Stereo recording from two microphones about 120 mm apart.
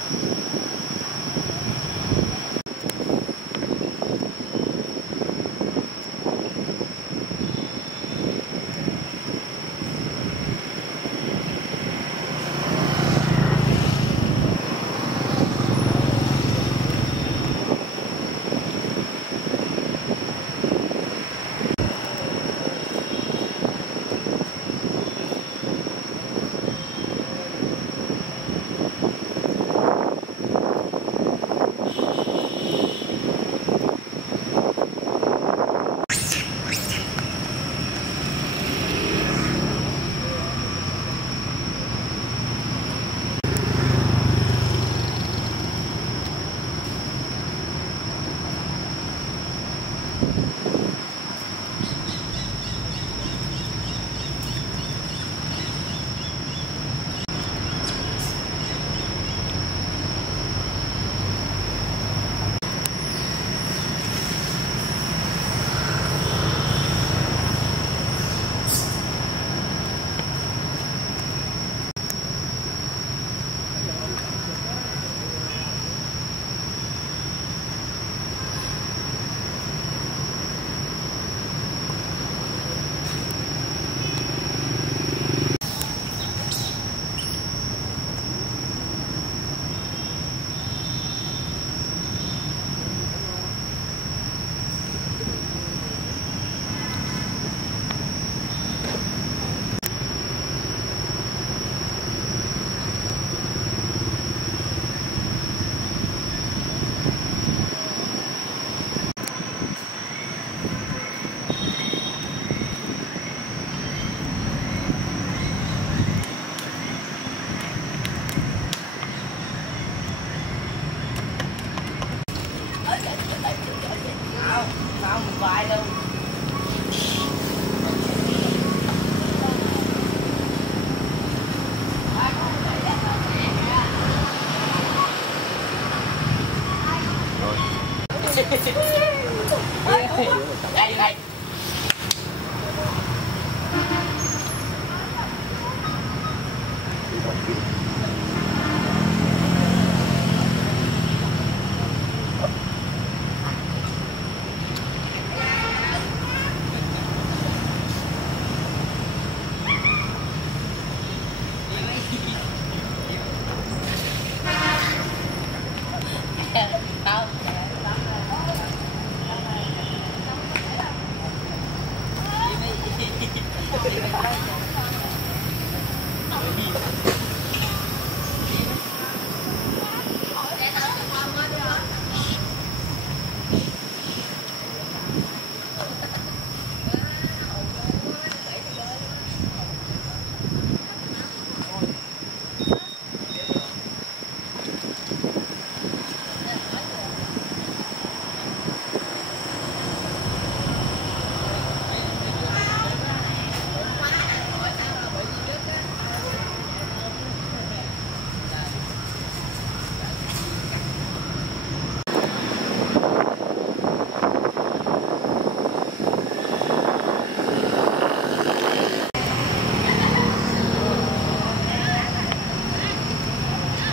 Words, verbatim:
Đây đây.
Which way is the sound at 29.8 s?
50° right (ahead or behind).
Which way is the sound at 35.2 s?
55° right (ahead or behind).